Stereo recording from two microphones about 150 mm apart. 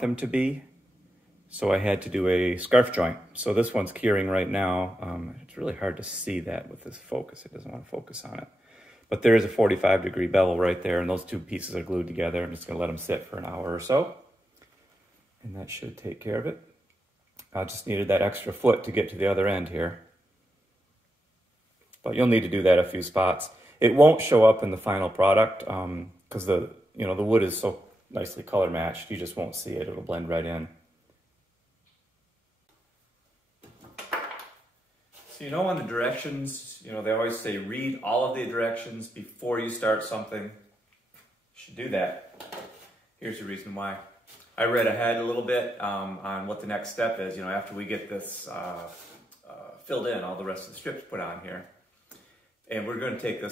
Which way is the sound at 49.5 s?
10° left (ahead or behind).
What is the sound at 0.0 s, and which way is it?
Speech, 10° right (ahead or behind).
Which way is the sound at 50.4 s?
10° left (ahead or behind).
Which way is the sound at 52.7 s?
10° left (ahead or behind).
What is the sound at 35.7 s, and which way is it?
Speech, 5° left (ahead or behind).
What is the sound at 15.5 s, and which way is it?
Speech, 15° right (ahead or behind).